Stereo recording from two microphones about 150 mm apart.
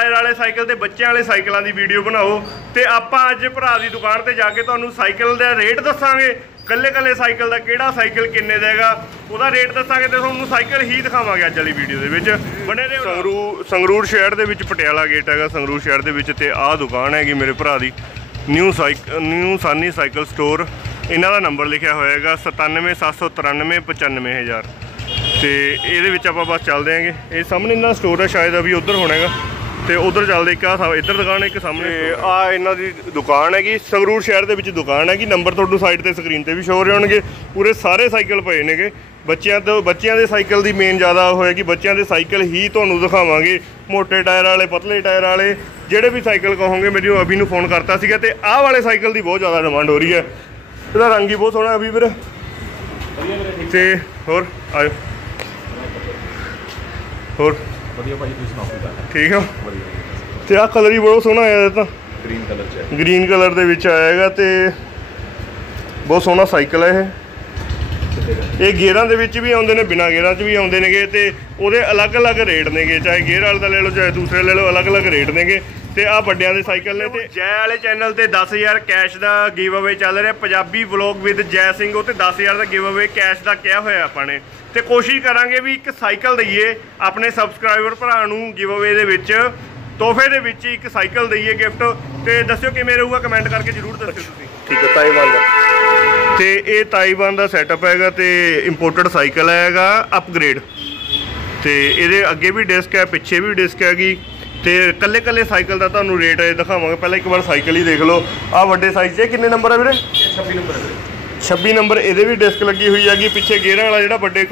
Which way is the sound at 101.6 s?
Centre (ahead or behind).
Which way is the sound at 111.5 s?
20° left (ahead or behind).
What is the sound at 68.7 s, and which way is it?
Speech, 10° right (ahead or behind).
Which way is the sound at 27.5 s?
30° left (ahead or behind).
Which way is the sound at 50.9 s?
10° left (ahead or behind).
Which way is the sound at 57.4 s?
5° left (ahead or behind).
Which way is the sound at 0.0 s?
5° right (ahead or behind).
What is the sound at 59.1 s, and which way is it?
Speech, 5° left (ahead or behind).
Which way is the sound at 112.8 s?
5° left (ahead or behind).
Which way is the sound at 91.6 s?
5° right (ahead or behind).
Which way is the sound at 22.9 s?
5° left (ahead or behind).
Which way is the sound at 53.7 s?
5° right (ahead or behind).